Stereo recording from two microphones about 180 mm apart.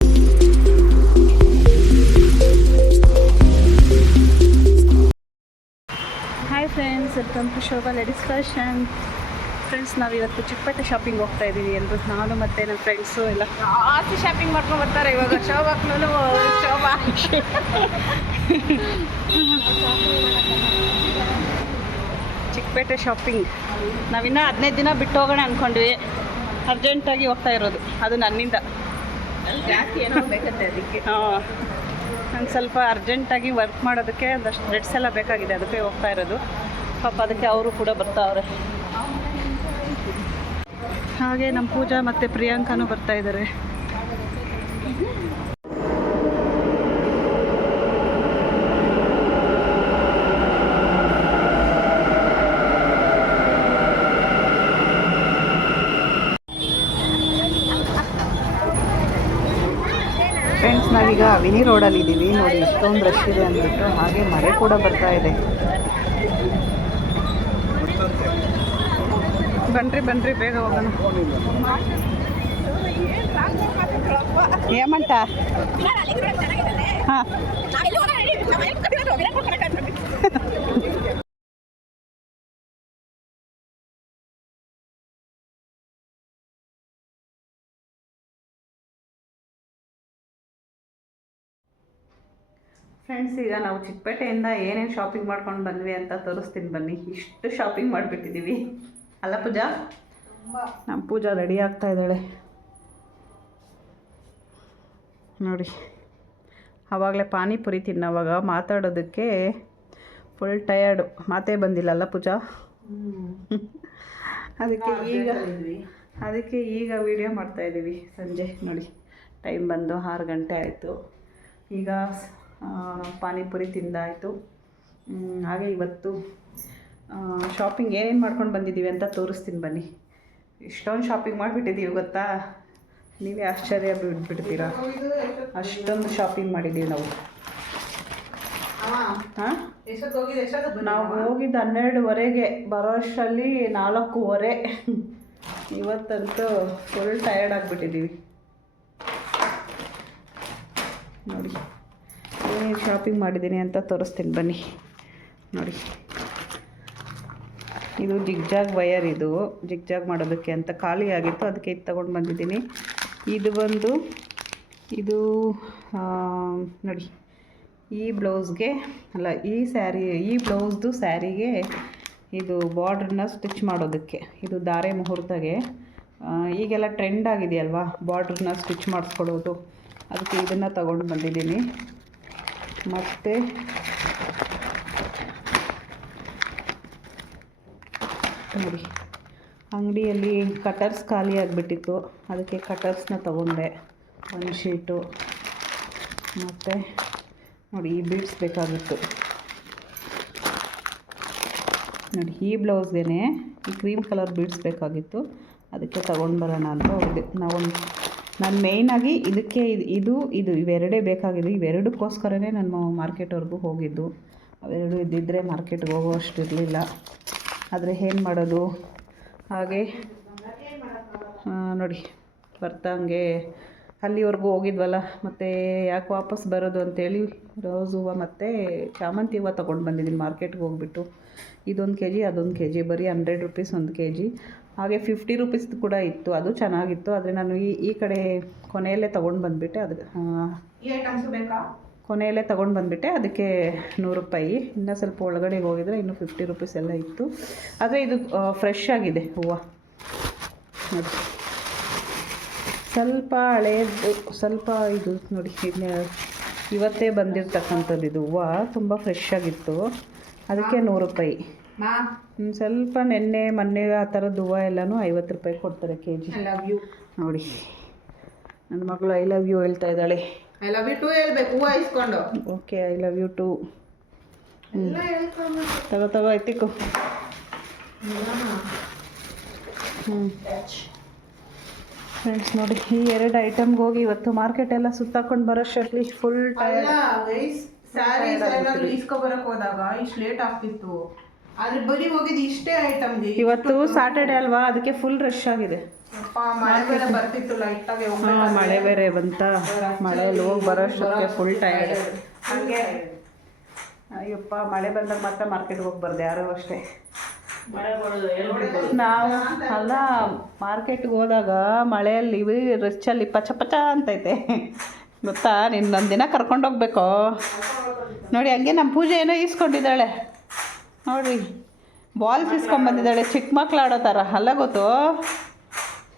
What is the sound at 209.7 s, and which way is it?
Speech, 15° right (ahead or behind).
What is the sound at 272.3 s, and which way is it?
Speech, 40° right (ahead or behind).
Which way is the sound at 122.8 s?
5° left (ahead or behind).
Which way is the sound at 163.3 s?
Centre (ahead or behind).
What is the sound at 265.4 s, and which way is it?
Speech, 25° right (ahead or behind).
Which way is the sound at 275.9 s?
45° right (ahead or behind).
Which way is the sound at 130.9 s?
5° right (ahead or behind).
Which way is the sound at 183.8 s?
80° right.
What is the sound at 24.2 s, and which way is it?
Speech, 15° right (ahead or behind).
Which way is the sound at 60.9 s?
20° left (ahead or behind).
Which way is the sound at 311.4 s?
15° right (ahead or behind).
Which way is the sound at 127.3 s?
25° right (ahead or behind).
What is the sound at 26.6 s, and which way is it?
Speech, 35° right (ahead or behind).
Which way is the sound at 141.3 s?
20° right (ahead or behind).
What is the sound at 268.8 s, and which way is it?
Speech, 10° right (ahead or behind).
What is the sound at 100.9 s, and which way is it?
Speech, 10° right (ahead or behind).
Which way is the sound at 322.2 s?
Centre (ahead or behind).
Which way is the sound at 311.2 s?
35° right (ahead or behind).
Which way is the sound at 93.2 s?
5° left (ahead or behind).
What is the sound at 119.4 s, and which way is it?
A woman's voice, 5° left (ahead or behind).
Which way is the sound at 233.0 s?
15° right (ahead or behind).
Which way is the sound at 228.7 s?
5° right (ahead or behind).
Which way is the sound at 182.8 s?
45° right (ahead or behind).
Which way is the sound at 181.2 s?
90° right.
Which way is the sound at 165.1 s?
5° right (ahead or behind).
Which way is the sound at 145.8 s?
30° right (ahead or behind).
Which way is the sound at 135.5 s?
25° right (ahead or behind).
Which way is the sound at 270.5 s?
90° right.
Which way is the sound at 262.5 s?
15° right (ahead or behind).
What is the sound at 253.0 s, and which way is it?
Speech, 25° right (ahead or behind).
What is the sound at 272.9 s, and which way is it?
Speech, 5° right (ahead or behind).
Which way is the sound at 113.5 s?
15° left (ahead or behind).